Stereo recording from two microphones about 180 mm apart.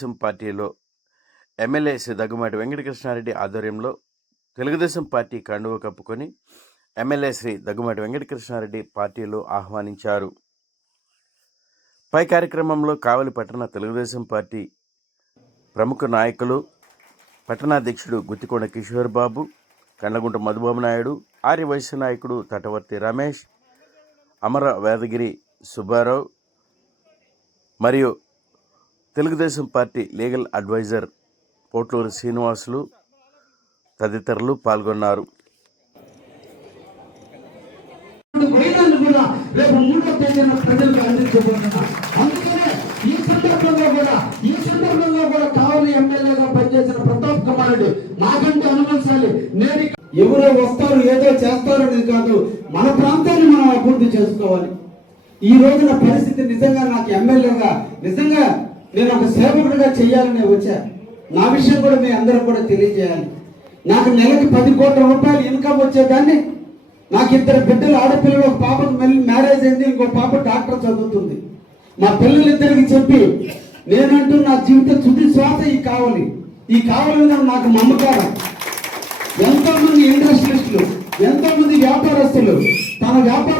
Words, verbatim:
తెలుగుదేశం పార్టీలో ఎమ్మెల్యే శ్రీ దగ్గుమాటి వెంకటకృష్ణారెడ్డి ఆధ్వర్యంలో తెలుగుదేశం పార్టీ కండువ కప్పుకొని ఎమ్మెల్యే శ్రీ దగ్గుమాటి వెంకటకృష్ణారెడ్డి పార్టీలో ఆహ్వానించారు. పై కార్యక్రమంలో కావలి పట్టణ తెలుగుదేశం పార్టీ ప్రముఖ నాయకులు పట్టణాధ్యక్షుడు గుత్తికొండ కిషోర్ బాబు, కండ్లగుంట మధుబాబు నాయుడు, ఆర్యవైశ్య నాయకుడు తటవర్తి రమేష్, అమర వేదగిరి సుబ్బారావు మరియు Telugu Desam party legal advisor Potluru Srinivasulu తదితరులు పాల్గొన్నారు. ఈ సందర్భంలో కూడా ఈ సందర్భంలో కూడా కావలి ఎమ్మెల్యేగా పనిచేసిన ప్రతాప్ కుమార్ రెడ్డి నాకంటే అనుభవశాలి. నేను ఎవరో వస్తారు ఏదో చేస్తారు అనేది కాదు, మన ప్రాంతాన్ని మనం అభివృద్ధి చేసుకోవాలి. ఈ రోజున పరిస్థితి నిజంగా నాకు ఎమ్మెల్యేగా నిజంగా నేను ఒక సేవకుడిగా చేయాలని వచ్చా. నా విషయం కూడా మీ అందరూ కూడా తెలియజేయాలి. నాకు నెలకి పది కోట్ల రూపాయలు ఇన్కమ్ వచ్చేదాన్ని, నాకు ఇద్దరు బిడ్డలు ఆడపిల్లలు, ఒక పాపకు మళ్ళీ మ్యారేజ్ అయింది, ఇంకో పాప డాక్టర్ చదువుతుంది. మా పిల్లలిద్దరికి చెప్పి నేనంటూ నా జీవిత తుది శ్వాస ఈ కావాలి ఈ కావాలి నాకు నమ్మకారం. ఎంతో మంది ఇండస్ట్రియలిస్టులు, ఎంతో మంది వ్యాపారస్తులు తన వ్యాపార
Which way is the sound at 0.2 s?
Centre (ahead or behind).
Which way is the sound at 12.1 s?
20° right (ahead or behind).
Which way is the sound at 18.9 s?
15° right (ahead or behind).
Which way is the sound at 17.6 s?
20° right (ahead or behind).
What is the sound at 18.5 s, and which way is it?
Speech, 10° left (ahead or behind).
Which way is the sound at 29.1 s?
15° right (ahead or behind).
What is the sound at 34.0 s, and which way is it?
Speech, 15° right (ahead or behind).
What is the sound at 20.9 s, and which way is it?
Speech, 15° right (ahead or behind).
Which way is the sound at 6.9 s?
Centre (ahead or behind).